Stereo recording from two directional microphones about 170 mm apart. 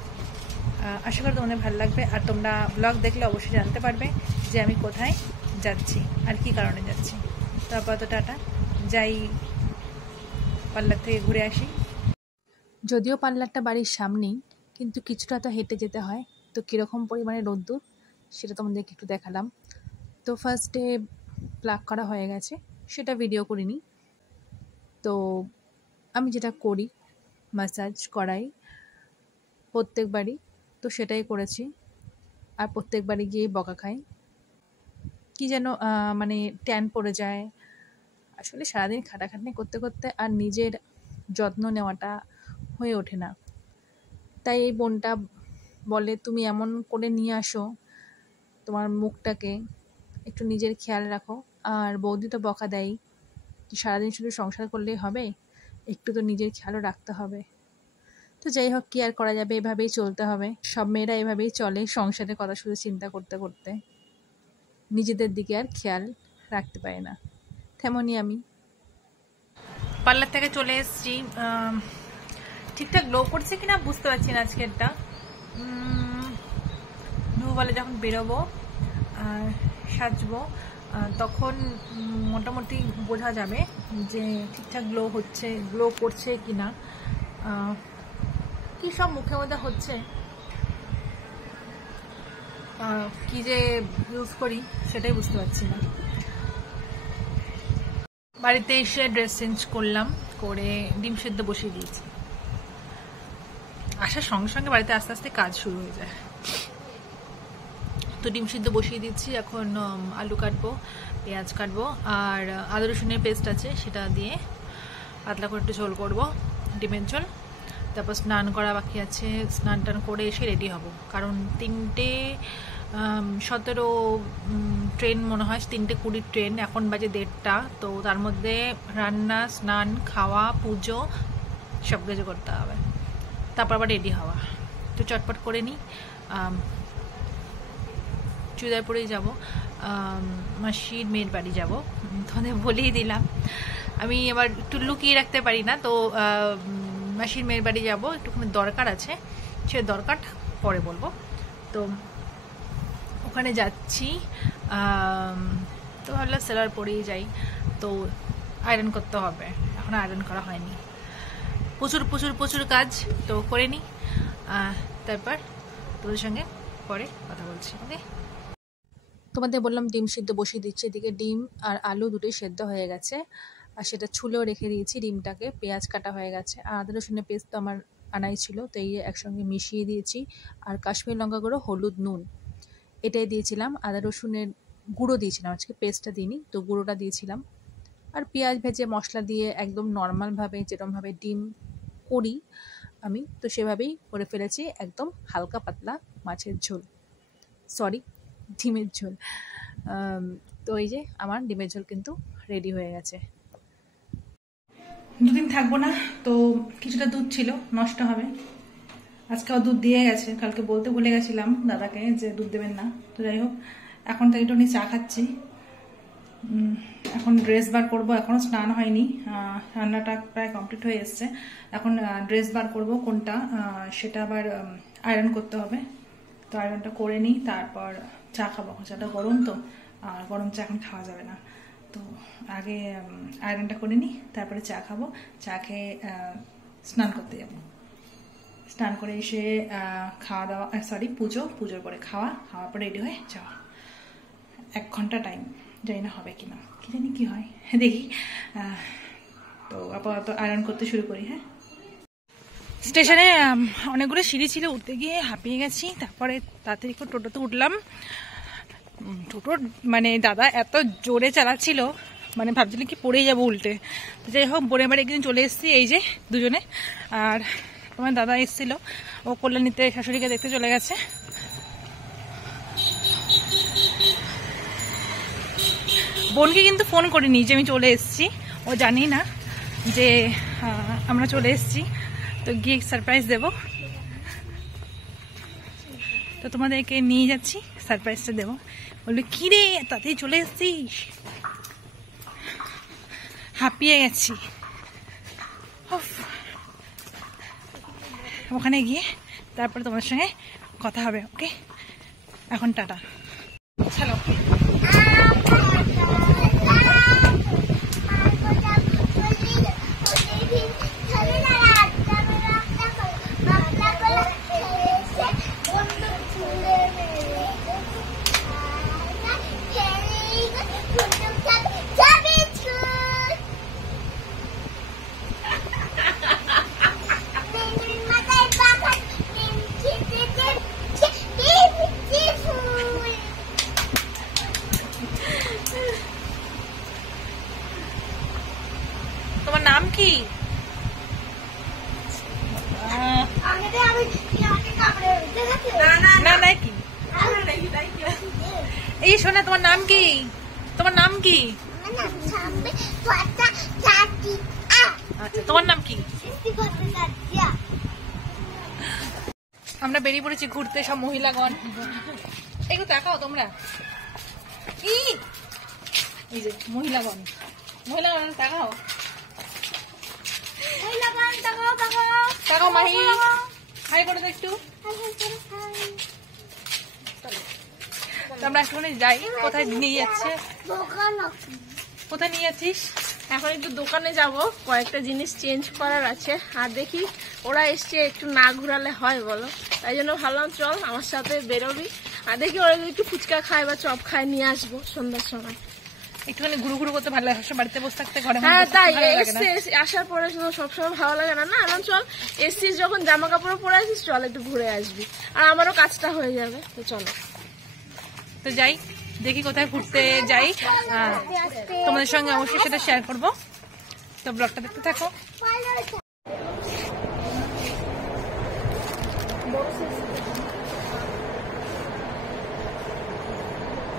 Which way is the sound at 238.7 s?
Centre (ahead or behind).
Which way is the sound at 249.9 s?
Centre (ahead or behind).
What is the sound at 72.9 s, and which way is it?
A woman's voice, 15° left (ahead or behind).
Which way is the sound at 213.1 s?
15° left (ahead or behind).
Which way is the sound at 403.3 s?
20° left (ahead or behind).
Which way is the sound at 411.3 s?
60° left (ahead or behind).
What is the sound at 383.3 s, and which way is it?
A woman's voice, 20° left (ahead or behind).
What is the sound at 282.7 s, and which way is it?
Speech, centre (ahead or behind).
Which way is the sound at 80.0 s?
10° left (ahead or behind).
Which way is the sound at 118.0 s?
Centre (ahead or behind).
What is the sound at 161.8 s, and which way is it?
Speech, centre (ahead or behind).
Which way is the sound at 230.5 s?
5° left (ahead or behind).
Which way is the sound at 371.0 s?
Centre (ahead or behind).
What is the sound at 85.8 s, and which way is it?
A woman's voice, 20° left (ahead or behind).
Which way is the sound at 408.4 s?
5° right (ahead or behind).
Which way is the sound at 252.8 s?
Centre (ahead or behind).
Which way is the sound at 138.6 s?
Centre (ahead or behind).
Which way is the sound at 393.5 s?
20° left (ahead or behind).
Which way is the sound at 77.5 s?
10° left (ahead or behind).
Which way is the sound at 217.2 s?
Centre (ahead or behind).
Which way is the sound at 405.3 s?
20° left (ahead or behind).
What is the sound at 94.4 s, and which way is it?
Speech, 10° left (ahead or behind).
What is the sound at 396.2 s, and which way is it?
Speech, 15° right (ahead or behind).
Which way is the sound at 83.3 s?
Centre (ahead or behind).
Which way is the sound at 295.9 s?
Centre (ahead or behind).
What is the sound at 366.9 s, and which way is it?
A woman's voice, 20° right (ahead or behind).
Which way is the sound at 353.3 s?
Centre (ahead or behind).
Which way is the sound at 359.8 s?
5° right (ahead or behind).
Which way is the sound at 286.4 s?
Centre (ahead or behind).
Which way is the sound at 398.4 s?
15° left (ahead or behind).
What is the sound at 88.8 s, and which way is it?
A woman's voice, 20° left (ahead or behind).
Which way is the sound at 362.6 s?
40° right (ahead or behind).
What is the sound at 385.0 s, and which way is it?
A woman's voice, 15° left (ahead or behind).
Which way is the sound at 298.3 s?
Centre (ahead or behind).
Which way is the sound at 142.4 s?
5° left (ahead or behind).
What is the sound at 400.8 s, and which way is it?
A woman's voice, 20° left (ahead or behind).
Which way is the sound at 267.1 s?
5° left (ahead or behind).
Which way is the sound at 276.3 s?
Centre (ahead or behind).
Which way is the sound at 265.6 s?
35° left (ahead or behind).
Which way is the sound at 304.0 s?
Centre (ahead or behind).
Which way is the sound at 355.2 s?
Centre (ahead or behind).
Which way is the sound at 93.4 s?
20° left (ahead or behind).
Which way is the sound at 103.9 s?
5° left (ahead or behind).